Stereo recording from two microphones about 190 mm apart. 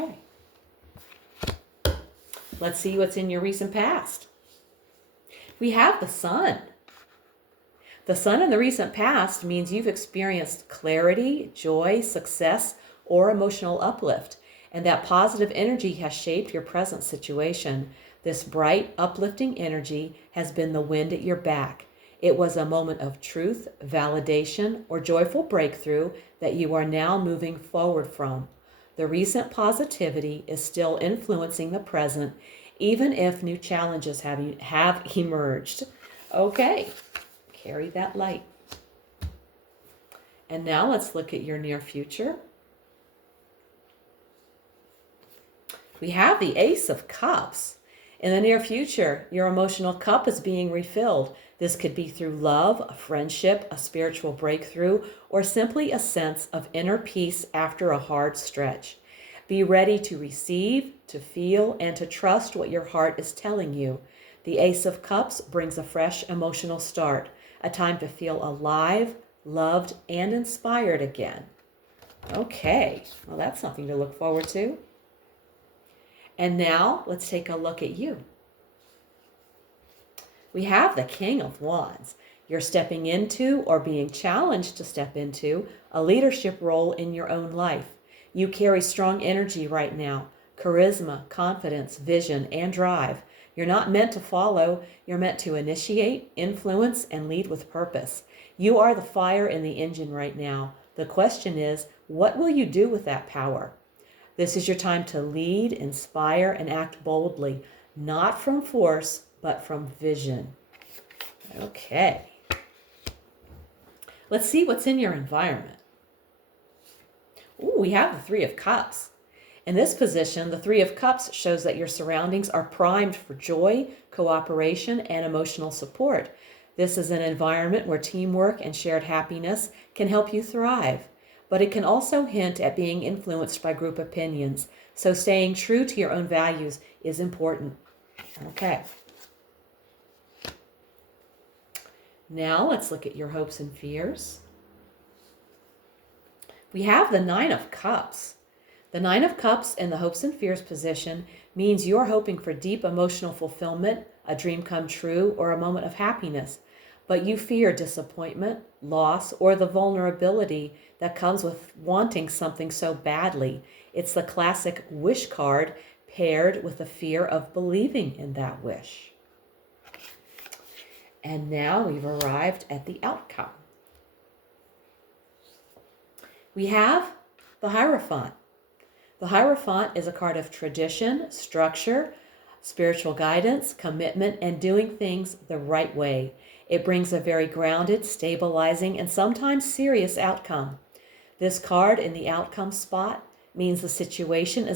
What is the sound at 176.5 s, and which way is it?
Speech, 45° right (ahead or behind).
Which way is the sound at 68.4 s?
45° right (ahead or behind).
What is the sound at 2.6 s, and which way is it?
Speech, 40° right (ahead or behind).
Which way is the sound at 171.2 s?
50° right (ahead or behind).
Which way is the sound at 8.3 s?
70° right (ahead or behind).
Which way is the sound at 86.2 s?
45° right (ahead or behind).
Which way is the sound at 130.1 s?
40° right (ahead or behind).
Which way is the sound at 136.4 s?
40° right (ahead or behind).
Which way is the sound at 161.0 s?
40° right (ahead or behind).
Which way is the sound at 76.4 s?
55° right (ahead or behind).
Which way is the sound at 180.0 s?
45° right (ahead or behind).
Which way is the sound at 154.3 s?
40° right (ahead or behind).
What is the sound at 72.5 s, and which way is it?
Speech, 50° right (ahead or behind).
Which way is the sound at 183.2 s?
45° right (ahead or behind).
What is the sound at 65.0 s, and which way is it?
Speech, 45° right (ahead or behind).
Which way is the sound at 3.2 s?
50° right (ahead or behind).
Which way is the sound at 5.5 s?
45° right (ahead or behind).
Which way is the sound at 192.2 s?
45° right (ahead or behind).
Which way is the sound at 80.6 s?
50° right (ahead or behind).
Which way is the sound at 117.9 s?
45° right (ahead or behind).